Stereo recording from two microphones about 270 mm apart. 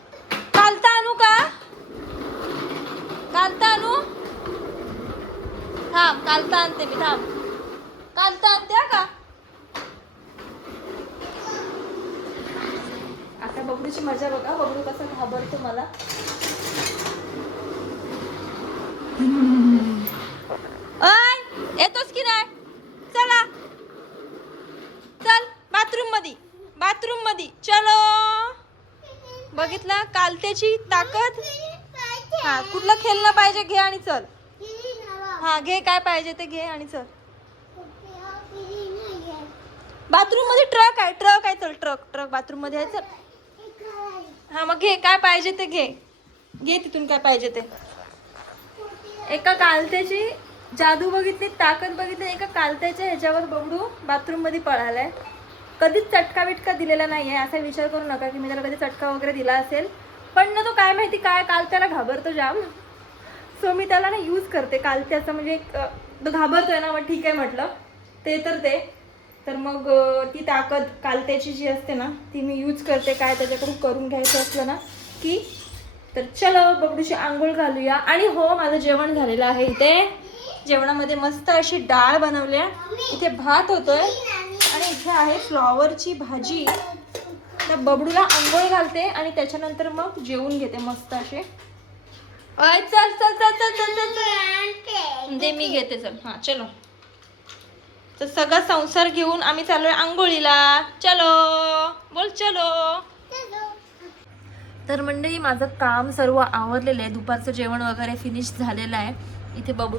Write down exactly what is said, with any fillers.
कालता आणू का? कालता आणू? थांब, कालता आणते मी, थांब. कालता आणते का? आता बबडूची मजा बघा, बबडू कसा घाबरतो मला. ओय, येतोस की नाही? चला चल बाथरूम मध्ये, बाथरूम मध्ये चलो. बघितला कालत्याची ताकद. हा, कुठलं खेळणं पाहिजे घे आणि चल. हा, घे काय पाहिजे ते घे आणि चल. बाथरूम मध्ये ट्रक आहे, ट्रक आहे, चल ट्रक ट्रक बाथरूम मध्ये आहे, चल. हा, मग घे काय पाहिजे ते घे, घे तिथून काय पाहिजे ते. एका कालत्याची जादू बघितली, ताकद बघितली. एका कालत्याच्या ह्याच्यावर बबडू बाथरूम मध्ये पळालाय. कधीच चटका बिटका दिलेला नाहीये, असा विचार करू नका की मी त्याला कधी चटका वगैरे दिला असेल. पण ना तो काय माहिती काय कालत्याला घाबरतो जाम. सो मी त्याला ना यूज करते कालत्याचं, म्हणजे तो घाबरतोय ना, मग ठीक आहे म्हटलं ते तर ते तर मग ती ताकद कालत्याची जी असते ना ती मी यूज करते. काय त्याच्याकडून करून घ्यायचं असलं ना की. तर चलो बबडूची आंघोळ घालूया. आणि हो, माझं जेवण झालेलं आहे. इथे जेवणामध्ये मस्त अशी डाळ बनवली आहे, इथे भात होतोय आणि इथे आहे फ्लॉवरची भाजी. तर बबडूला आंघोळ घालते आणि त्याच्यानंतर मग जेवून घेते मस्त असे. अय चल चल चल चल चल चल दे मी घेते, चल. हां चलो. तर सगळा संसार घेऊन आम्ही चाललोय आंघोळीला. चलो बोल चलो. तर मंडळी माझं काम सर्व आवरलेलं आहे, दुपारचं जेवण वगैरे फिनिश झालेलं आहे. इथे बबडू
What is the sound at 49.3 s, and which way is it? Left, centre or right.
A woman's voice, centre.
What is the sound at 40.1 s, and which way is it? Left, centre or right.
A woman's voice, centre.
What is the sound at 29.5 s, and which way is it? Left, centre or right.
A woman's voice, centre.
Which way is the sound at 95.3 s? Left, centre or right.
Centre.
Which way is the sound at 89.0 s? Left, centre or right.
Centre.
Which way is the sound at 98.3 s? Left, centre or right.
Centre.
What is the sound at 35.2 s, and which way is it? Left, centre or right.
A woman's voice, centre.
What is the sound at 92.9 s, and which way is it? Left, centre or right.
Speech, centre.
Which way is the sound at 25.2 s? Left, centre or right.
Centre.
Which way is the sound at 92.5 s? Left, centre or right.
Left.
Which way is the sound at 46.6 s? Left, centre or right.
Right.